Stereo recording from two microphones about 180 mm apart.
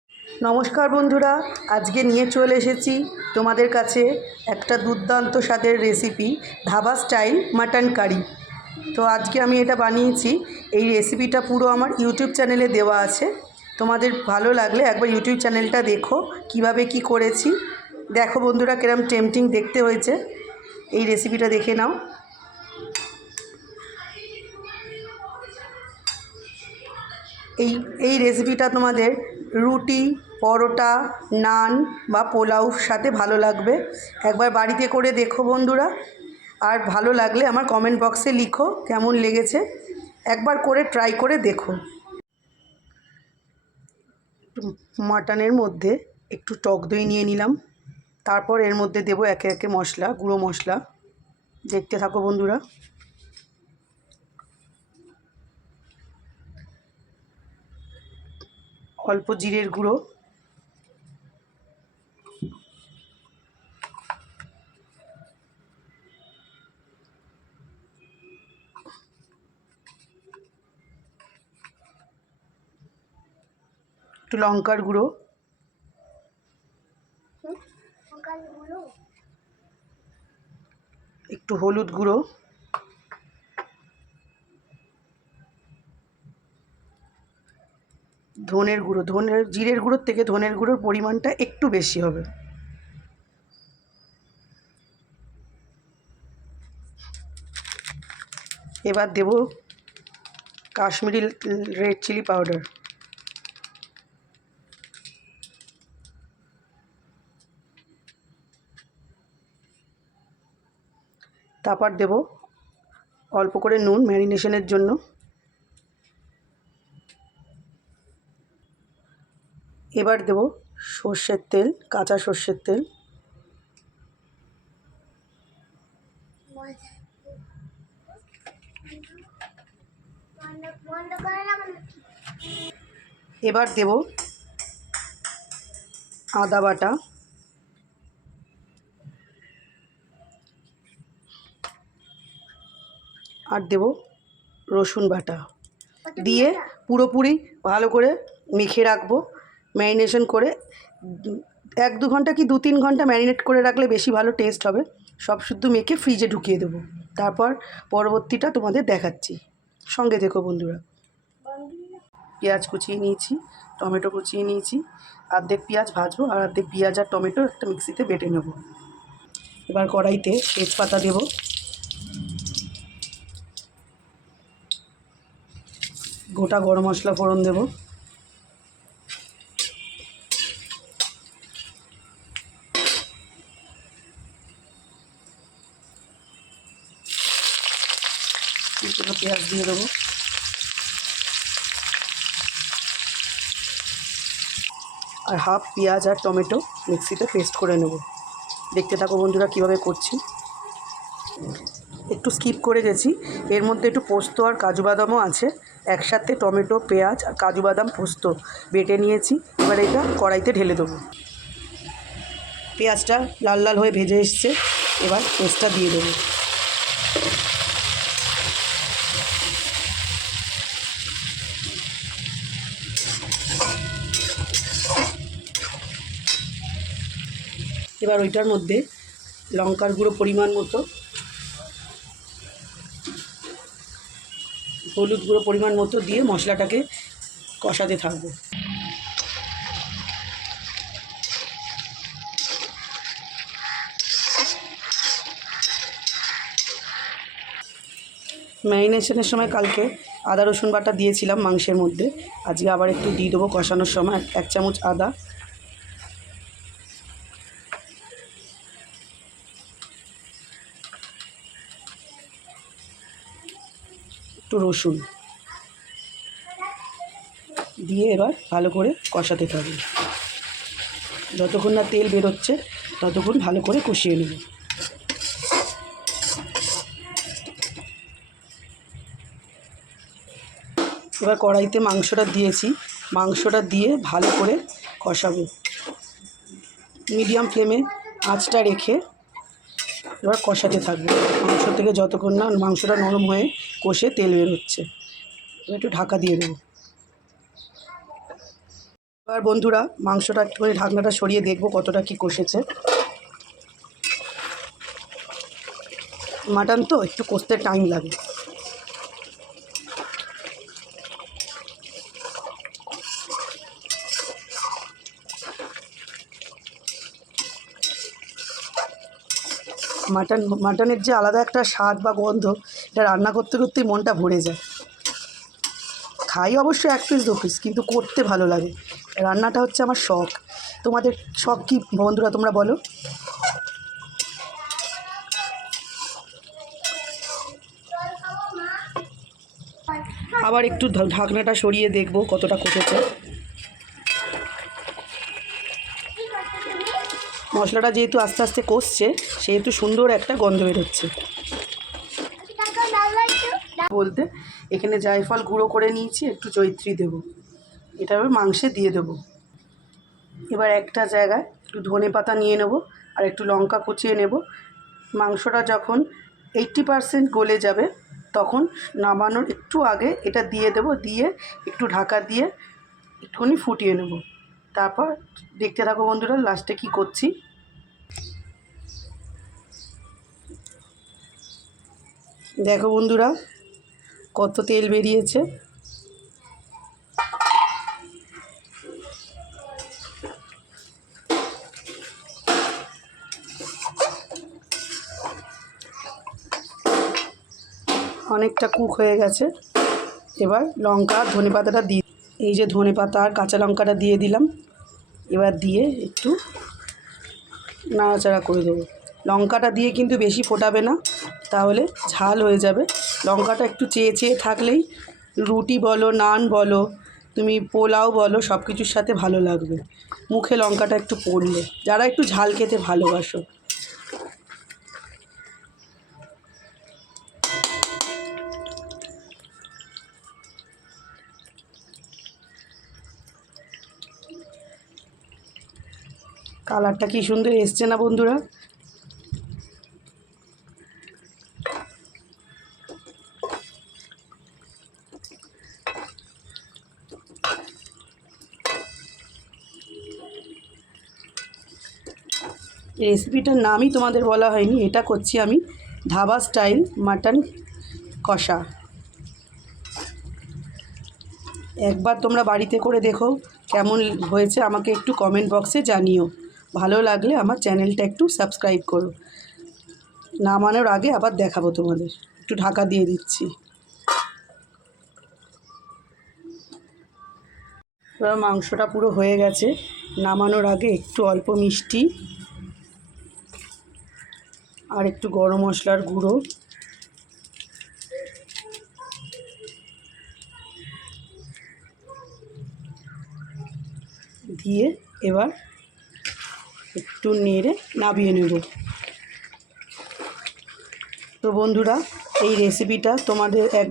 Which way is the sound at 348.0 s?
25° right (ahead or behind).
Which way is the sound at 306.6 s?
20° right (ahead or behind).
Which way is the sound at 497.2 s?
30° right (ahead or behind).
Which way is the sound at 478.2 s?
35° right (ahead or behind).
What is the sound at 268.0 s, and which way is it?
Speech, 30° right (ahead or behind).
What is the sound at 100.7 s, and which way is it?
Speech, 20° right (ahead or behind).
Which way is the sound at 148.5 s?
25° right (ahead or behind).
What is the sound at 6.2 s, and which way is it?
Speech, 20° right (ahead or behind).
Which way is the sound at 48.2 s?
20° right (ahead or behind).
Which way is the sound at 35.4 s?
15° right (ahead or behind).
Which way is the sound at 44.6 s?
20° right (ahead or behind).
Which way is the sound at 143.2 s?
25° right (ahead or behind).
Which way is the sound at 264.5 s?
30° right (ahead or behind).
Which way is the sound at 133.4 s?
30° right (ahead or behind).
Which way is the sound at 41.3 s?
70° right (ahead or behind).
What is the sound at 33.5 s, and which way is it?
Speech, 20° right (ahead or behind).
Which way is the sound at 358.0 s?
20° right (ahead or behind).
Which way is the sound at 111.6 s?
20° right (ahead or behind).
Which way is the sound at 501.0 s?
30° right (ahead or behind).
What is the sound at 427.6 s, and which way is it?
Music, 15° left (ahead or behind).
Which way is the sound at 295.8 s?
30° right (ahead or behind).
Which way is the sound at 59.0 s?
20° right (ahead or behind).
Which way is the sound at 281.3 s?
35° right (ahead or behind).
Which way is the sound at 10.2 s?
75° right (ahead or behind).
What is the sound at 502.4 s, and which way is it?
Speech, 35° right (ahead or behind).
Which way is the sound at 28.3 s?
20° right (ahead or behind).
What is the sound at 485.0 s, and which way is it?
Speech, 35° right (ahead or behind).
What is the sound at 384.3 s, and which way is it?
Speech, 35° right (ahead or behind).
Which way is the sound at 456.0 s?
30° right (ahead or behind).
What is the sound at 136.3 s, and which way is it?
Speech, 30° right (ahead or behind).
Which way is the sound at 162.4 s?
20° right (ahead or behind).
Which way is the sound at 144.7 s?
20° right (ahead or behind).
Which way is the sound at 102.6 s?
45° left (ahead or behind).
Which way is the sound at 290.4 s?
30° right (ahead or behind).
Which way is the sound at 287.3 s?
30° right (ahead or behind).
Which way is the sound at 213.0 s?
35° right (ahead or behind).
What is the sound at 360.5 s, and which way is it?
Speech, 20° right (ahead or behind).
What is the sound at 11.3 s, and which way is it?
Speech, 20° right (ahead or behind).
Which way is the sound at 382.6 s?
30° right (ahead or behind).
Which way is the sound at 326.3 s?
20° right (ahead or behind).